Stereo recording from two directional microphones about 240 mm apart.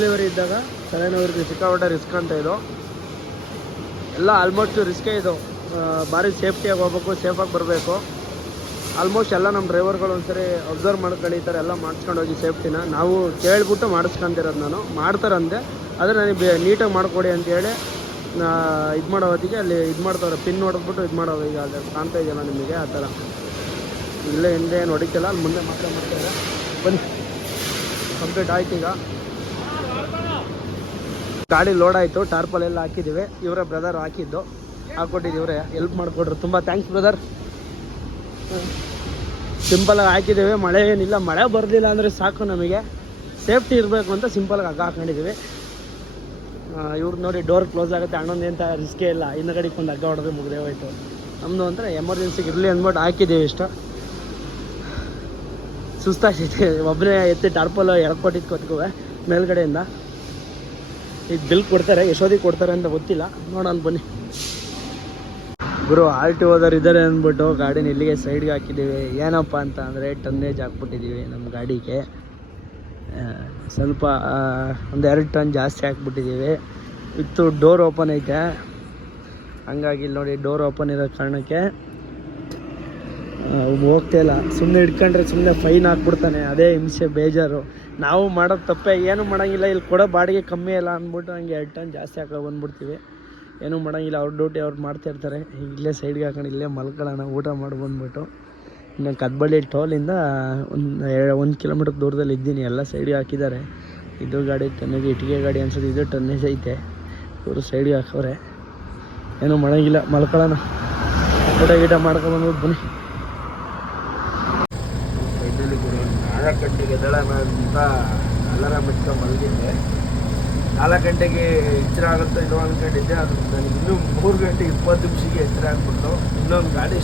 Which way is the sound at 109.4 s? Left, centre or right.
Right.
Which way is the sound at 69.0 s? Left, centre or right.
Centre.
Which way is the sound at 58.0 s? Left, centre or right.
Centre.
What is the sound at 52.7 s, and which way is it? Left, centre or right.
Speech, centre.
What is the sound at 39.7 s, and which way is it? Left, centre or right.
A man's voice, right.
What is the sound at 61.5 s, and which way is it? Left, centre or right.
Speech, right.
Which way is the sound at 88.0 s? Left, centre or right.
Right.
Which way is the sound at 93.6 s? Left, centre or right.
Right.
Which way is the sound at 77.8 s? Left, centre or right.
Centre.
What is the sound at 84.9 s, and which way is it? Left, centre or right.
Speech, right.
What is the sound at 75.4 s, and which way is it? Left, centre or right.
Speech, centre.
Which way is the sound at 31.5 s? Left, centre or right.
Centre.